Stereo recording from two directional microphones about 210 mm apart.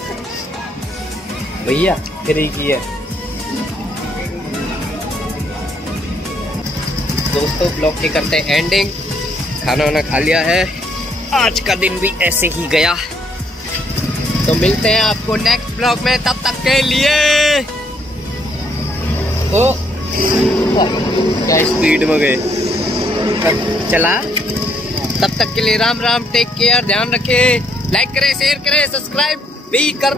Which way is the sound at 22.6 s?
25° right (ahead or behind).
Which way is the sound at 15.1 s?
Centre (ahead or behind).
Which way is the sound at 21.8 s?
5° right (ahead or behind).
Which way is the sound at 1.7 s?
5° left (ahead or behind).